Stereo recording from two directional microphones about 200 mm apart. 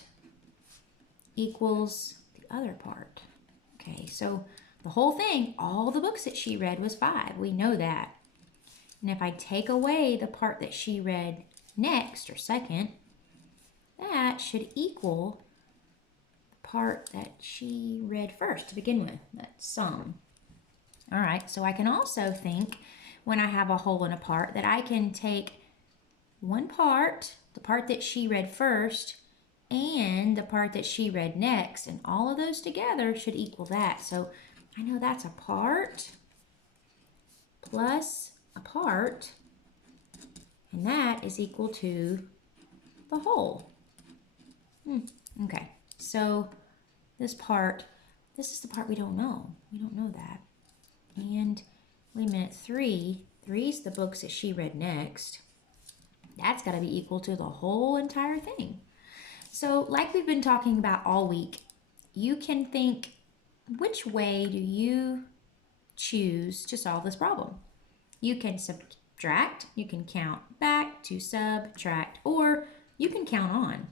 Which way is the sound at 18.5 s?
45° left (ahead or behind).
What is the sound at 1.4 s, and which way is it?
Speech, 50° left (ahead or behind).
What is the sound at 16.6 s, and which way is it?
Speech, 45° left (ahead or behind).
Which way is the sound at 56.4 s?
50° left (ahead or behind).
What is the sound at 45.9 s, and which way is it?
Speech, 55° left (ahead or behind).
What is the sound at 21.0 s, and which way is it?
Speech, 50° left (ahead or behind).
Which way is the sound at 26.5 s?
55° left (ahead or behind).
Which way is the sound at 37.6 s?
55° left (ahead or behind).